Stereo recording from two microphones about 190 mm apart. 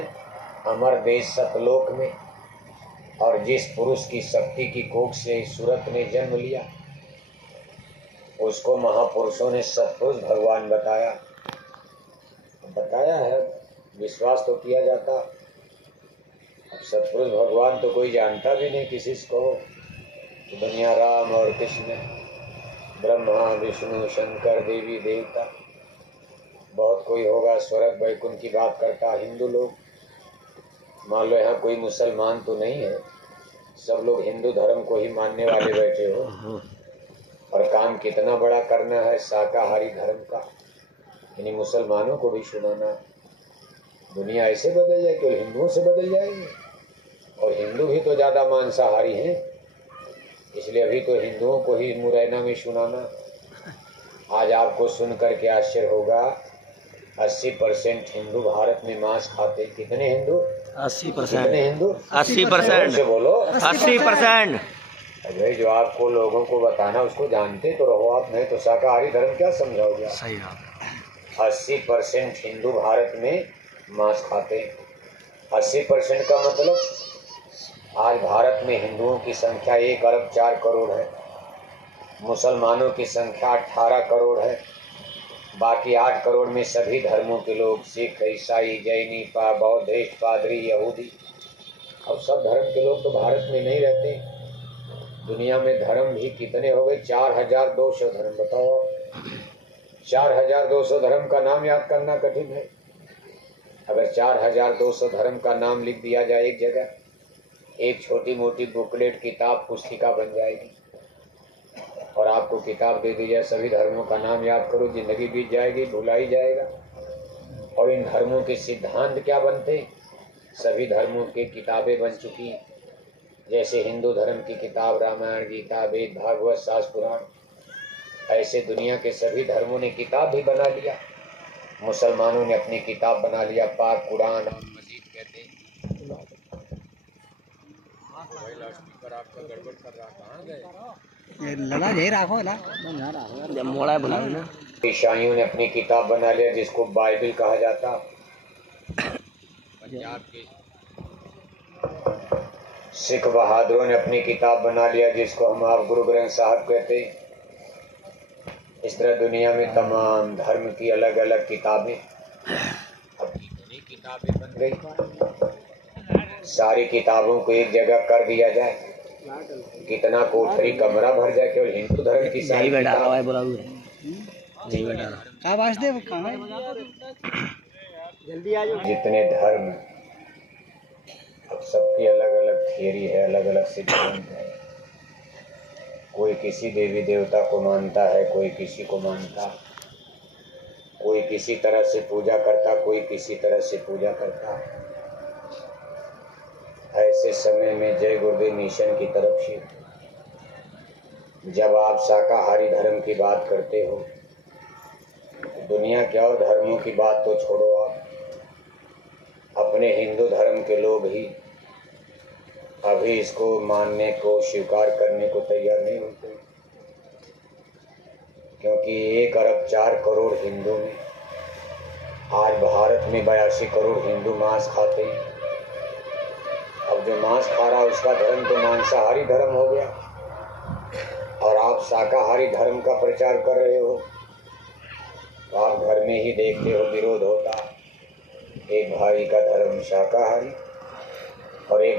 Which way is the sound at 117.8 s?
30° right (ahead or behind).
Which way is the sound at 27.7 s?
35° right (ahead or behind).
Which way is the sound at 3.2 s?
25° right (ahead or behind).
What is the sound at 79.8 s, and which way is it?
Speech, 20° right (ahead or behind).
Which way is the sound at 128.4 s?
30° right (ahead or behind).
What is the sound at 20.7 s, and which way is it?
Speech, 30° right (ahead or behind).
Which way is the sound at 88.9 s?
15° right (ahead or behind).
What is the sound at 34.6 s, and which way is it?
A man's voice, 25° right (ahead or behind).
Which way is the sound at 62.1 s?
10° left (ahead or behind).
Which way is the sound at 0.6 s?
25° right (ahead or behind).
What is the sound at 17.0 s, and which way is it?
Speech, 40° right (ahead or behind).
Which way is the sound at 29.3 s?
25° right (ahead or behind).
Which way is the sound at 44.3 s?
25° right (ahead or behind).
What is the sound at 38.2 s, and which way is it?
A man's voice, 25° right (ahead or behind).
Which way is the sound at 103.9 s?
30° right (ahead or behind).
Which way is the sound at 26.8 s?
25° right (ahead or behind).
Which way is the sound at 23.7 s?
25° right (ahead or behind).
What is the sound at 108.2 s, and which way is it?
Speech, 30° right (ahead or behind).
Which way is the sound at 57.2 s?
80° right.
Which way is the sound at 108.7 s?
45° right (ahead or behind).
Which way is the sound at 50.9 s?
25° right (ahead or behind).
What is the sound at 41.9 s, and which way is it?
A man's voice, 25° right (ahead or behind).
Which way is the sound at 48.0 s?
25° right (ahead or behind).